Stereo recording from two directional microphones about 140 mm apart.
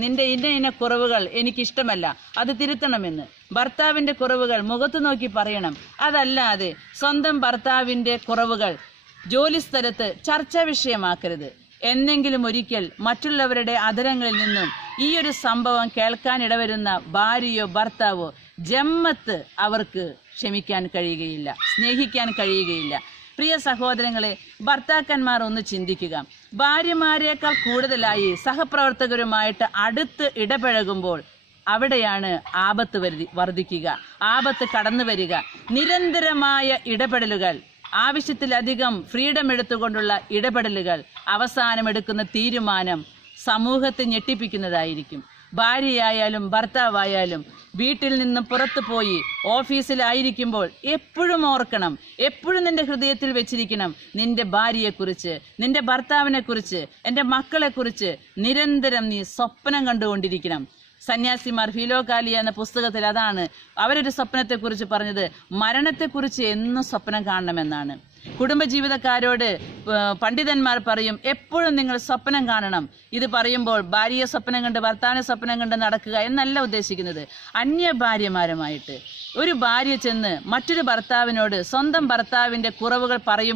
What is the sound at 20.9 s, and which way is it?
Speech, 15° left (ahead or behind).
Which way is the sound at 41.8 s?
15° left (ahead or behind).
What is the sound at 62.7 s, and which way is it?
A man's voice, 15° left (ahead or behind).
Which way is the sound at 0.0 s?
15° left (ahead or behind).